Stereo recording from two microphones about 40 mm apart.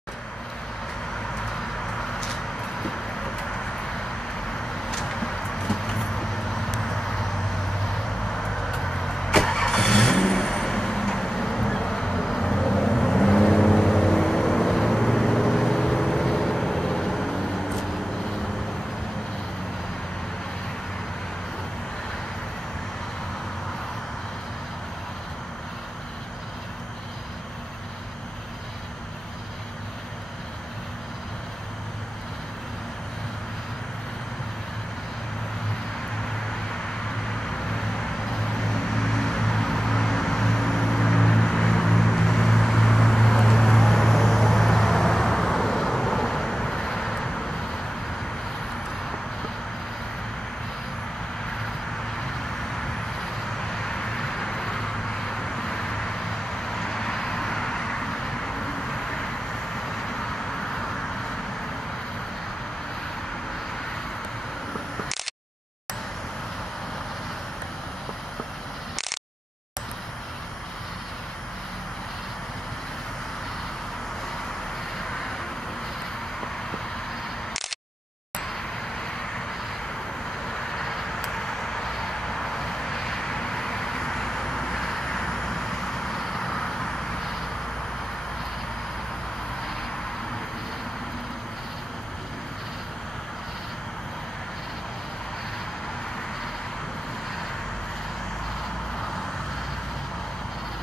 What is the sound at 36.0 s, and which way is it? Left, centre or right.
Vehicle, centre.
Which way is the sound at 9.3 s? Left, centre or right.
Centre.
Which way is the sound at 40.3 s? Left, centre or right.
Centre.